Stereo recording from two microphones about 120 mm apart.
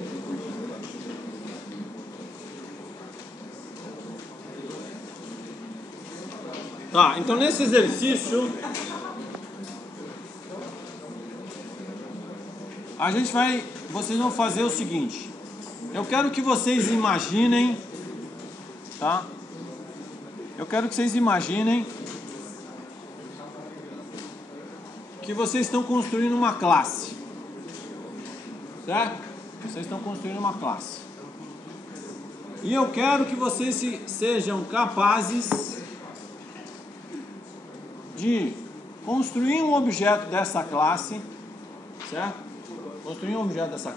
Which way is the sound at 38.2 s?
10° left (ahead or behind).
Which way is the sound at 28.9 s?
15° left (ahead or behind).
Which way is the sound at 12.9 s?
10° left (ahead or behind).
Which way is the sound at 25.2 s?
5° left (ahead or behind).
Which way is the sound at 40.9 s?
5° left (ahead or behind).